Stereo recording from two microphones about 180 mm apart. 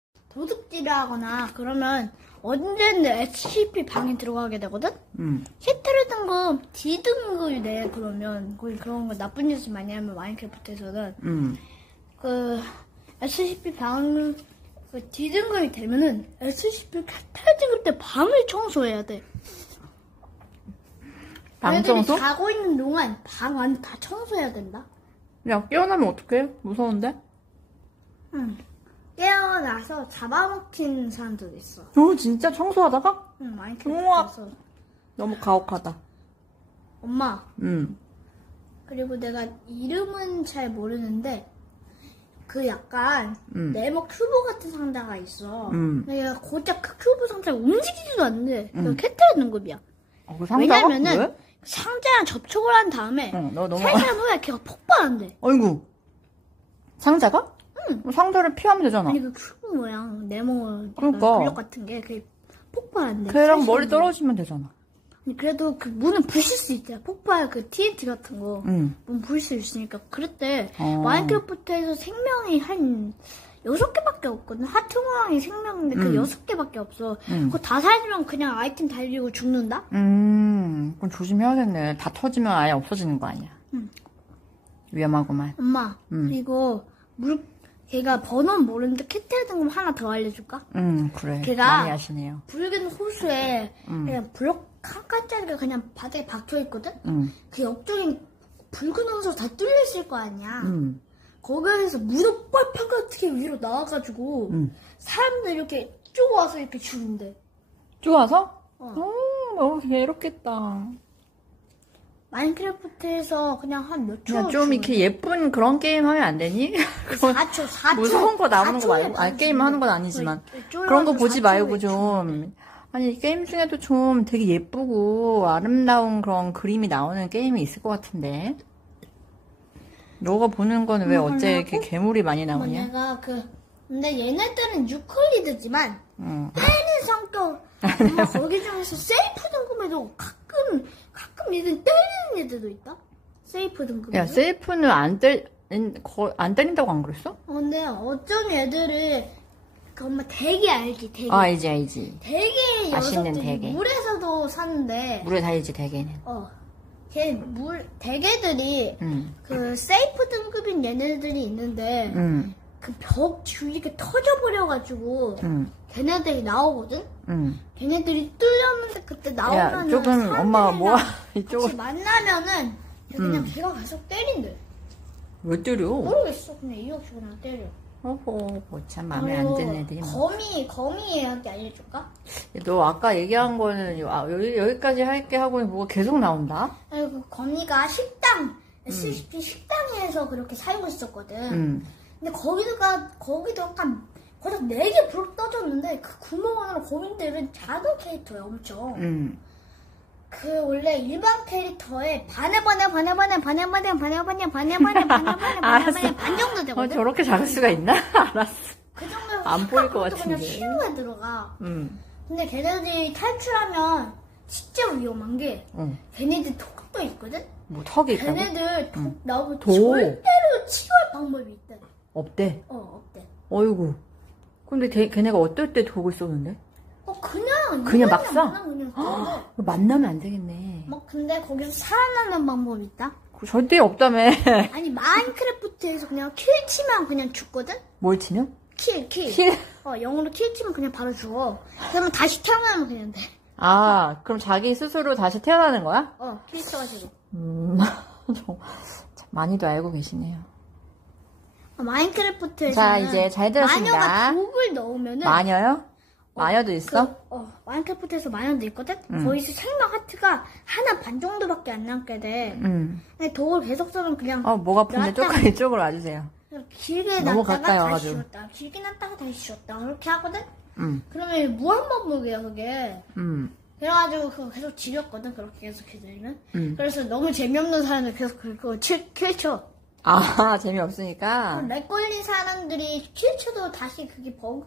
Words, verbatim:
도둑질을 하거나 그러면 언제든 에스시피 방에 들어가게 되거든? 음. 히트를 등급 디 등급이 돼. 그러면 거의 그런 거 나쁜 짓을 많이 하면 마인크래프트에서는 음. 그 에스시피 방 그 디 등급이 되면은 에스시피 캐탈 등급 때 방을 청소해야 돼. 방 청소? 자고 있는 동안 방 안 다 청소해야 된다. 야, 깨어나면 어떡해? 무서운데? 응. 깨어나서 잡아먹힌 사람들도 있어. 어, 진짜 청소하다가? 응, 마인크래프트에서. 너무 가혹하다. 엄마. 응. 그리고 내가 이름은 잘 모르는데 그 약간 음. 네모 큐브 같은 상자가 있어. 음. 내가 고작 그 큐브 상자가 움직이지도 않는데 음. 그 캐탈 등급이야. 어, 그 상자가? 왜냐면은 왜? 상자랑 접촉을 한 다음에 응, 너 너무... 살살 후에 걔가 폭발한대. 아이고. 상자가? 응. 상자를 피하면 되잖아. 아니 그 큐브 모양 네모 그러니까. 블럭 같은 게 그게 폭발한대. 걔랑 멀리 떨어지면 되잖아. 아니 그래도 그 문은 부실 수 있대. 폭발 그 티엔티 같은 거 응. 문 부실 수 있으니까. 그랬대. 어. 마인크래프트에서 생명이 한 여섯 개밖에 없거든. 하트 모양이 생명인데 음. 그 여섯 개밖에 없어. 음. 그거 다 살리면 그냥 아이템 달리고 죽는다? 음, 그럼 조심해야겠네. 다 터지면 아예 없어지는 거 아니야. 음. 위험하구만. 엄마, 음. 그리고 물, 걔가 번호는 모르는데 캐탈 등급 하나 더 알려줄까? 음, 그래. 걔가 많이 아시네요. 붉은 호수에 음. 그냥 블럭 한 칸짜리가 그냥 바닥에 박혀있거든? 음. 그 옆쪽에 붉은 호수가 다 뚫려있을 거 아니야. 음. 거기에서 문어 뻘판 같은 게 위로 나와가지고 음. 사람들 이렇게 쪼아서 이렇게 죽는데. 쪼아서? 어. 음, 너무 괴롭겠다. 마인크래프트에서 그냥 한 몇 초. 좀 이렇게 예쁜 그런 게임 하면 안 되니? 사 초, 사 초. 무서운 거 나오는 거 말고. 아니, 게임 하는 건 아니지만. 그런 거 보지 말고 좀. 아니, 게임 중에도 좀 되게 예쁘고 아름다운 그런 그림이 나오는 게임이 있을 것 같은데. 너가 보는 거는 왜 음, 어째 이렇게 괴물이 많이 나오냐? 내가 그 근데 얘네들은 유클리드지만 음. 때리는 성격. 엄마 거기 중에서 세이프 등급에도 가끔 가끔 얘들 때리는 애들도 있다. 세이프 등급. 야 세이프는 안 때 안 때린다고 안 그랬어? 어, 근데 어쩐 애들을 그 엄마 대게 알지? 대게. 아 알지 알지. 대게 녀석들이 물에서도 사는데. 물에 살지 대게는. 어. 걔 물 대게들이 음. 그 세이프 등급인 얘네들이 있는데 음. 그 벽 주위에 이렇게 터져버려가지고 음. 걔네들이 나오거든. 음. 걔네들이 뚫렸는데 그때 나오면은 조금 엄마 뭐야 같이 만나면은 그냥 음. 걔가 계속 때린대. 왜 때려? 모르겠어. 그냥 이유 없이 그냥 때려. 어허, 뭐 참 마음에 안 드는 애들이 거미, 거미애한테 알려줄까? 너 아까 얘기한 거는 아, 여기, 여기까지 할게 하고 뭐가 계속 나온다? 아니, 그 거미가 식당, 에스시피 음. 식당에서 그렇게 살고 있었거든. 음. 근데 거기가, 거기도 약간, 거기서 네 개 불 떠졌는데 그 구멍 안으로 거미들은 자동 캐릭터야, 엄청. 음. 그 원래 일반 캐릭터에 반에 반에 반에 반에 반에 반에 반에 반에 반에 반에 반에 반에 반에 반 정도 되거든. 어, 저렇게 작을 수가 있나? 알았어. 그 정도로 안 보일 것 같은데. 그냥 쉬우게 들어가. 음. 근데 걔네들이 탈출하면 진짜 위험한 게 응. 걔네들 턱도 있거든. 뭐 턱이 있다고? 걔네들 턱 응. 나오면 절대로 치료할 방법이 있대. 없대. 어, 없대. 어이구. 근데 걔, 걔네가 어떨 때 독을 쏘는데? 어, 그냥. 그냥 막 쏴? 그냥 쏘는데. 만나면 안 되겠네. 막 근데 거기서 살아나는 방법이 있다? 절대 없다며. 아니, 마인크래프트에서 그냥 킬 치면 그냥 죽거든? 뭘 치면? 킬, 킬. 킬? 어, 영어로 킬 치면 그냥 바로 죽어. 그러면 다시 태어나면 그냥 돼. 아, 그럼 자기 스스로 다시 태어나는 거야? 어, 킬 쳐가지고. 음, 참 많이도 알고 계시네요. 마인크래프트에서는 자, 이제 잘 들었습니다. 마녀가 독을 넣으면은 마녀요? 마녀도 어, 있어? 그, 어, 마인크래프트에서 마녀도 있거든? 음. 거기서 생명 하트가 하나 반 정도밖에 안 남게 돼. 음. 근데 독을 계속 써면 그냥 어, 뭐가 분데 조금 이쪽으로 와주세요. 길게 놨다가 다시 쉬었다. 길게 놨다가 다시 쉬었다. 그렇게 하거든? 음. 그러면 무한반복이야, 그게. 음. 그래가지고 그거 계속 지렸거든, 그렇게 계속 기다리면. 음. 그래서 너무 재미없는 사람들 계속 그거 킬쳐. 아, 재미없으니까? 맥걸린 사람들이 킬쳐도 다시 그게 버그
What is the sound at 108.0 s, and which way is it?
A woman's voice, 25° right (ahead or behind).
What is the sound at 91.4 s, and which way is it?
A child's voice, 10° left (ahead or behind).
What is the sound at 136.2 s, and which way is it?
A woman's voice, 5° right (ahead or behind).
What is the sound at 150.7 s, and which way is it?
A woman's voice, centre (ahead or behind).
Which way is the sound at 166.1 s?
5° left (ahead or behind).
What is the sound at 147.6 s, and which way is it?
A woman's voice, 15° left (ahead or behind).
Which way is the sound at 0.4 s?
15° left (ahead or behind).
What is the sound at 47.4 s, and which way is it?
Speech, 10° left (ahead or behind).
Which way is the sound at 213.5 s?
15° left (ahead or behind).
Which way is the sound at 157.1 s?
10° left (ahead or behind).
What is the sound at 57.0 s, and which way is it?
A woman's voice, 20° right (ahead or behind).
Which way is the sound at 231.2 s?
20° left (ahead or behind).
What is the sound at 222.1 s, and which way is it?
A woman's voice, centre (ahead or behind).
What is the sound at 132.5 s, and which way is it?
Speech, 20° left (ahead or behind).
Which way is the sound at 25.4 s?
10° right (ahead or behind).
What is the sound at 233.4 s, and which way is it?
Speech, 10° right (ahead or behind).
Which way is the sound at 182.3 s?
10° right (ahead or behind).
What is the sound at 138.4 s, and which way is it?
Speech, 15° left (ahead or behind).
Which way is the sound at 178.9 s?
15° right (ahead or behind).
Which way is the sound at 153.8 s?
15° left (ahead or behind).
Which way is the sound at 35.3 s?
15° right (ahead or behind).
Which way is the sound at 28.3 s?
15° left (ahead or behind).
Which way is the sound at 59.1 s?
10° left (ahead or behind).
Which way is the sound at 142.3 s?
15° left (ahead or behind).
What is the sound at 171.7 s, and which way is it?
A child's voice, 10° left (ahead or behind).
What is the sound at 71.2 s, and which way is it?
A child's voice, 5° left (ahead or behind).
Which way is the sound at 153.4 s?
Centre (ahead or behind).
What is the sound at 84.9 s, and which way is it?
Speech, 5° right (ahead or behind).